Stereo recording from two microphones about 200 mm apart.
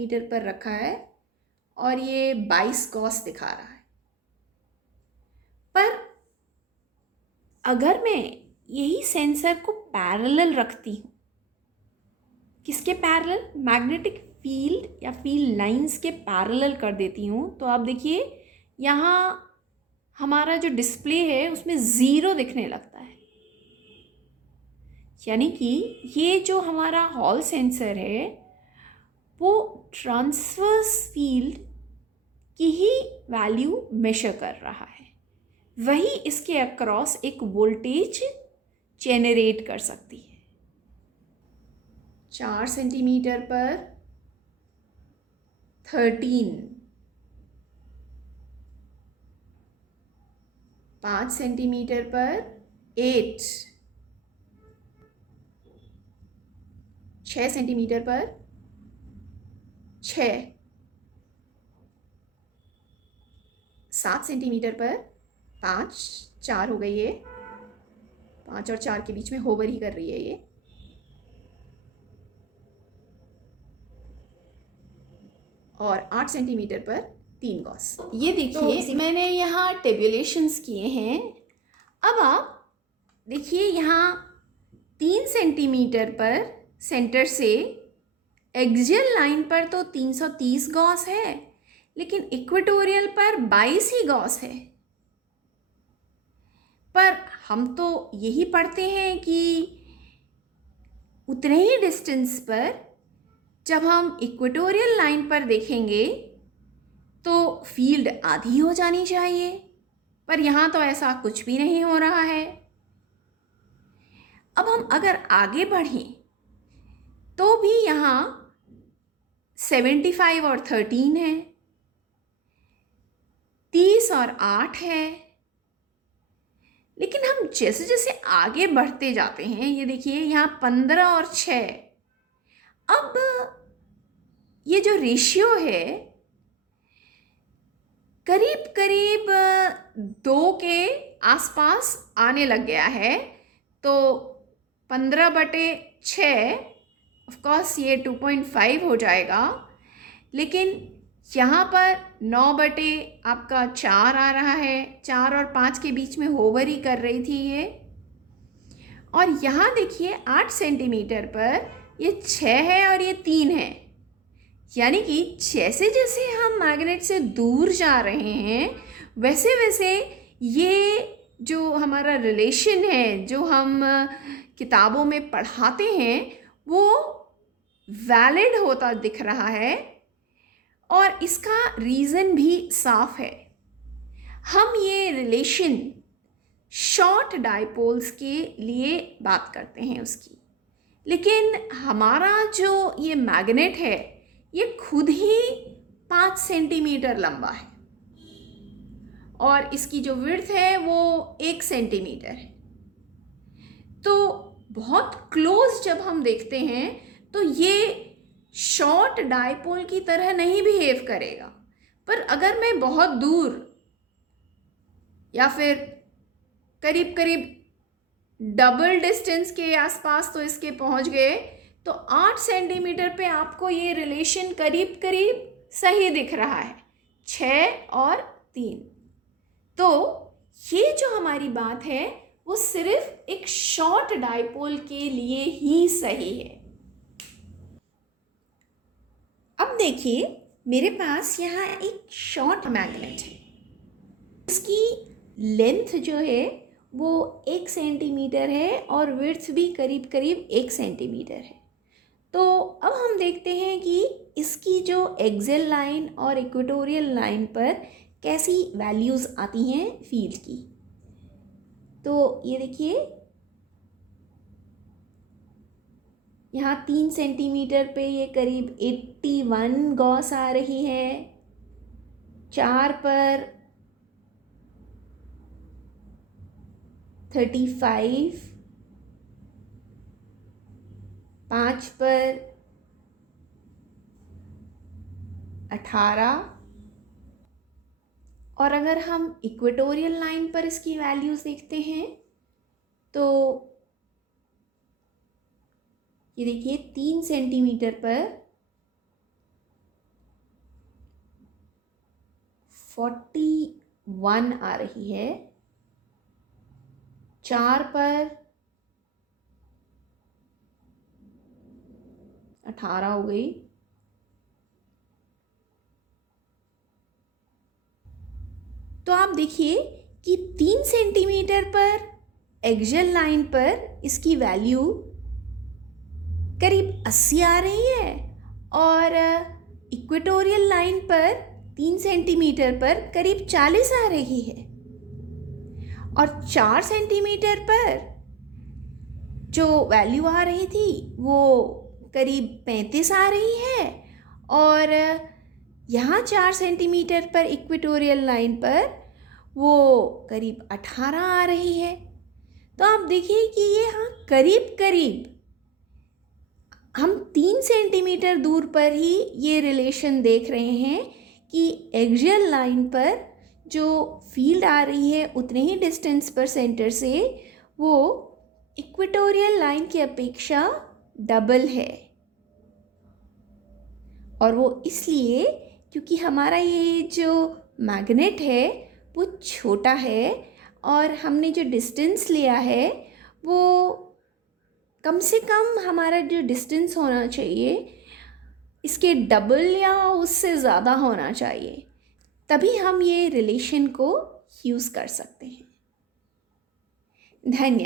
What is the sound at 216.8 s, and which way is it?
A woman's voice, 50° right (ahead or behind).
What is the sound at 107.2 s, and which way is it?
A woman's voice, 50° right (ahead or behind).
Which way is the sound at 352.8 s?
55° right (ahead or behind).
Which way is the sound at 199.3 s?
55° right (ahead or behind).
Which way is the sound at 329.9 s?
55° right (ahead or behind).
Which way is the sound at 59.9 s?
50° right (ahead or behind).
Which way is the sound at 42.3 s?
50° right (ahead or behind).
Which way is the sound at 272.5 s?
50° right (ahead or behind).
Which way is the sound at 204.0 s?
55° right (ahead or behind).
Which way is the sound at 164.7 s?
45° right (ahead or behind).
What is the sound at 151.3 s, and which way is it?
A woman's voice, 45° right (ahead or behind).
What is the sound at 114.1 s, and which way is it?
A woman's voice, 50° right (ahead or behind).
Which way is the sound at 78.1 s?
20° right (ahead or behind).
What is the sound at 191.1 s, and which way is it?
A woman's voice, 50° right (ahead or behind).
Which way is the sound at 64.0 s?
50° right (ahead or behind).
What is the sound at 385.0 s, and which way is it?
A woman's voice, 55° right (ahead or behind).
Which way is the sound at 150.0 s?
45° right (ahead or behind).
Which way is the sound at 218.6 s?
50° right (ahead or behind).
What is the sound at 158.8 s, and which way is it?
A woman's voice, 45° right (ahead or behind).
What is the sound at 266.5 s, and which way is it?
A woman's voice, 50° right (ahead or behind).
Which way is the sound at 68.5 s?
50° right (ahead or behind).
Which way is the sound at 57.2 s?
50° right (ahead or behind).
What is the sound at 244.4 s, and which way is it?
A child's voice, 50° right (ahead or behind).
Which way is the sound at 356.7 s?
55° right (ahead or behind).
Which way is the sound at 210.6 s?
50° right (ahead or behind).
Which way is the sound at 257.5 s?
50° right (ahead or behind).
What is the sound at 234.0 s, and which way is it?
Speech, 25° right (ahead or behind).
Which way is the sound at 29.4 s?
40° right (ahead or behind).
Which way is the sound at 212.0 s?
50° right (ahead or behind).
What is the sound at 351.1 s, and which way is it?
Child singing, 55° right (ahead or behind).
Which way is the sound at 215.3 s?
50° right (ahead or behind).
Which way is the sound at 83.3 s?
45° right (ahead or behind).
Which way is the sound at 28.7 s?
35° right (ahead or behind).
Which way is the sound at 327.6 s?
55° right (ahead or behind).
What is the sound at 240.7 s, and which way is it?
A woman's voice, 40° right (ahead or behind).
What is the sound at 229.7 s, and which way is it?
A woman's voice, 40° right (ahead or behind).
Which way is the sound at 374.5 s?
55° right (ahead or behind).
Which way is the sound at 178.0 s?
45° right (ahead or behind).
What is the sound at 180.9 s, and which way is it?
A woman's voice, 45° right (ahead or behind).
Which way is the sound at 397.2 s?
50° right (ahead or behind).